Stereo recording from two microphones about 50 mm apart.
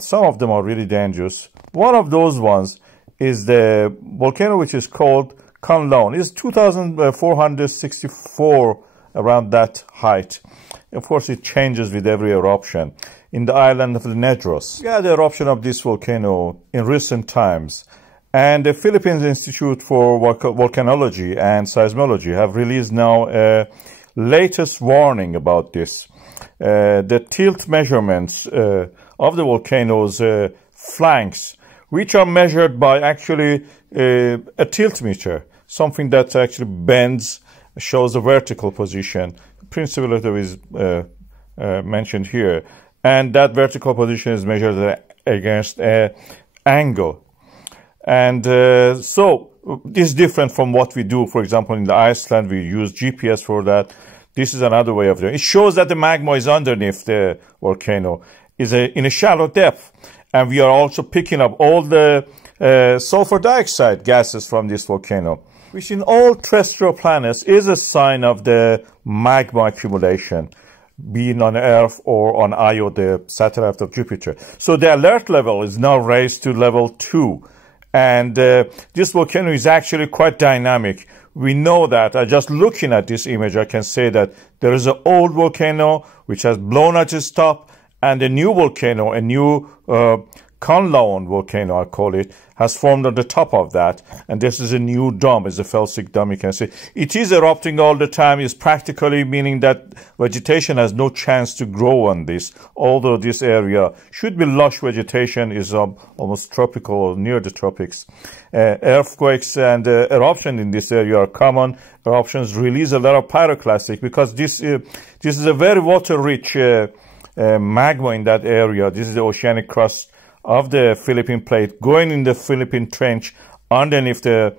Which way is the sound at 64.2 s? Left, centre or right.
Right.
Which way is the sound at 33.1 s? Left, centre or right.
Right.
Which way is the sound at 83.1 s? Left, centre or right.
Right.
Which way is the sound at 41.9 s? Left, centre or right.
Right.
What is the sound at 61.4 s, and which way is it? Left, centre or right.
A man's voice, right.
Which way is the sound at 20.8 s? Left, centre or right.
Right.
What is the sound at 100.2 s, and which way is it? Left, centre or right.
Speech, centre.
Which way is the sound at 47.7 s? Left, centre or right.
Right.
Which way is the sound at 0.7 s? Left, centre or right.
Right.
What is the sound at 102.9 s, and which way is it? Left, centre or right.
Speech, right.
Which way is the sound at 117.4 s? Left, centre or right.
Right.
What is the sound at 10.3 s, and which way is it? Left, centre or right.
Speech, right.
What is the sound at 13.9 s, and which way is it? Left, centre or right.
A man's voice, right.